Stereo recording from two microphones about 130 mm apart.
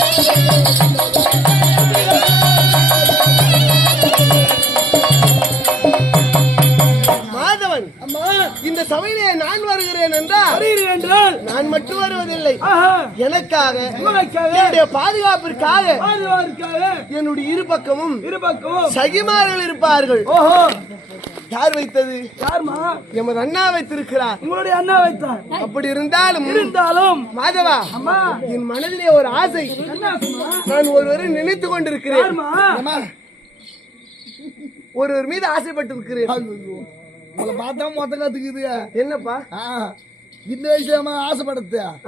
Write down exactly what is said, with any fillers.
மாதவன், இந்த சபையிலே நான் வருகிறேன் என்றால் நான் மட்டும் வருவதில்லை, எனக்காக என்னுடைய பாதுகாப்பிற்காக என்னுடைய இரு பக்கமும் சகிமார்கள் இருப்பார்கள். யார் வைத்தது? எமது அண்ணா வைத்திருக்கிறார். உங்களுடைய அண்ணா வைத்தார். அப்படி இருந்தாலும் இருந்தாலும் மாதவா, என் மனதிலே ஒரு ஆசை. நான் ஒருவரை நினைத்துக் கொண்டிருக்கிறேன். ஒருவர் மீது ஆசைப்பட்டிருக்கிறேன். உங்களை பார்த்தா மொத்த கத்துக்குது. என்னப்பா இந்த விஷயமா ஆசைப்படுத்த?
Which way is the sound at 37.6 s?
10° right (ahead or behind).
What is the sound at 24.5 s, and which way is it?
A man's voice, 20° right (ahead or behind).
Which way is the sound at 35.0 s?
Centre (ahead or behind).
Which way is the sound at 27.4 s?
5° left (ahead or behind).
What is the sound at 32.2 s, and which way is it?
A woman's voice, 20° left (ahead or behind).